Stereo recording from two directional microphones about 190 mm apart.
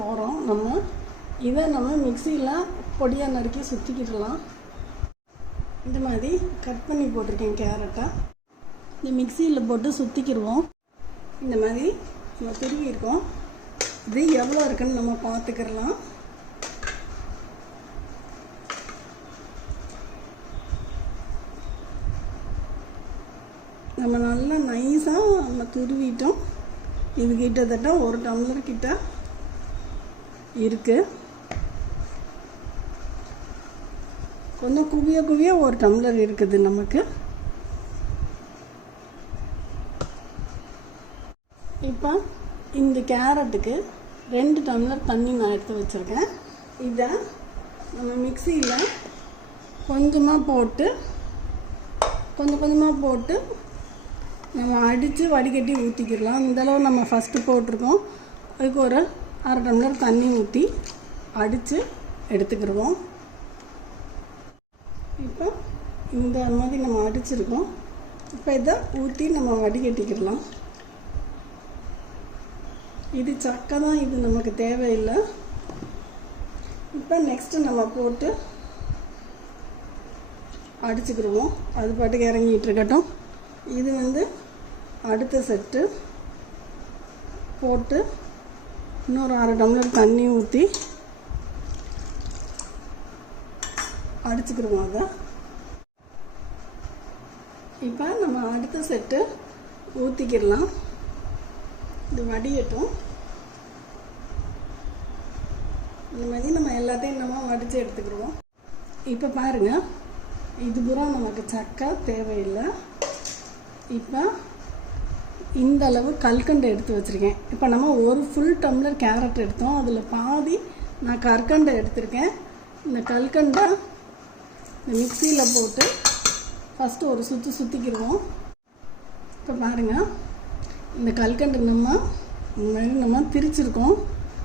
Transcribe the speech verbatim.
போகிறோம். நம்ம இதை நம்ம மிக்சியில் பொடியாக நறுக்கி சுற்றிக்கிடலாம். இந்த மாதிரி கட் பண்ணி போட்டிருக்கேன் கேரட்டை. இந்த மிக்சியில் போட்டு சுற்றிக்கிடுவோம். இந்த மாதிரி நம்ம துருவிருக்கோம். இது எவ்வளோ இருக்குன்னு நம்ம பார்த்துக்கிடலாம். நம்ம நல்லா நைஸாக நம்ம துருவிட்டோம். இது கிட்டத்தட்ட ஒரு டம்ளர் கிட்ட இருக்குது. கொஞ்சம் குவிய குவிய ஒரு டம்ளர் இருக்குது நமக்கு. இப்போ இந்த கேரட்டுக்கு ரெண்டு டம்ளர் தண்ணி நான் எடுத்து வச்சுருக்கேன். இதை நம்ம மிக்சியில் கொஞ்சமாக போட்டு கொஞ்சம் கொஞ்சமாக போட்டு நம்ம அடித்து வடிகட்டி ஊற்றிக்கிடலாம். இந்தளவு நம்ம ஃபஸ்ட்டு போட்டிருக்கோம். அதுக்கு ஒரு அரை டம்ளர் தண்ணி ஊற்றி அடித்து எடுத்துக்கிடுவோம். இப்போ இந்த மாதிரி நம்ம அடிச்சிருக்கோம். இப்போ இதை ஊற்றி நம்ம வடிகட்டிக்கிடலாம். இது சக்கை தான், இது நமக்கு தேவையில்லை. இப்போ நெக்ஸ்ட்டு நம்ம போட்டு அடிச்சுக்கிடுவோம். அது பாட்டுக்கு இறங்கிட்டு இருக்கட்டும். இது வந்து அடுத்த செட்டு போட்டு இன்னொரு அரை டம்ளர் தண்ணி ஊற்றி அடிச்சுக்கிடுவோம். அதை இப்போ நம்ம அடுத்த செட்டு ஊற்றிக்கிடலாம். இது வடியட்டும். இந்த மாதிரி நம்ம எல்லாத்தையும் நம்ம வடித்து எடுத்துக்கிடுவோம். இப்போ பாருங்கள், இது பூரா நமக்கு சக்கை தேவையில்லை. இப்போ இந்த அளவு கல்கண்டு எடுத்து வச்சுருக்கேன். இப்போ நம்ம ஒரு ஃபுல் டம்ளர் கேரட் எடுத்தோம். அதில் பாதி நான் கற்கண்டை எடுத்திருக்கேன். இந்த கல்கண்டை இந்த மிக்சியில் போட்டு ஃபஸ்ட்டு ஒரு சுற்றி சுற்றிக்கிடுவோம். இப்போ பாருங்கள், இந்த கல்கண்டு நம்ம இந்த மாதிரி நம்ம திரிச்சிருக்கோம்.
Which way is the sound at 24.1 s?
55° right (ahead or behind).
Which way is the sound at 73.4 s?
50° right (ahead or behind).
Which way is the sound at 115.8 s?
55° right (ahead or behind).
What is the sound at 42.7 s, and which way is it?
A woman's voice, 35° right (ahead or behind).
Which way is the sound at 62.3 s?
50° right (ahead or behind).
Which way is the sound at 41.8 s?
35° right (ahead or behind).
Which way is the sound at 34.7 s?
60° right (ahead or behind).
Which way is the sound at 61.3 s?
65° right (ahead or behind).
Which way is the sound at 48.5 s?
60° right (ahead or behind).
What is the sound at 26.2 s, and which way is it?
A woman's voice, 60° right (ahead or behind).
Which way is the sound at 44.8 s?
30° right (ahead or behind).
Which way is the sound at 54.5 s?
55° right (ahead or behind).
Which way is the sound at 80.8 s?
60° right (ahead or behind).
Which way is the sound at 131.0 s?
50° right (ahead or behind).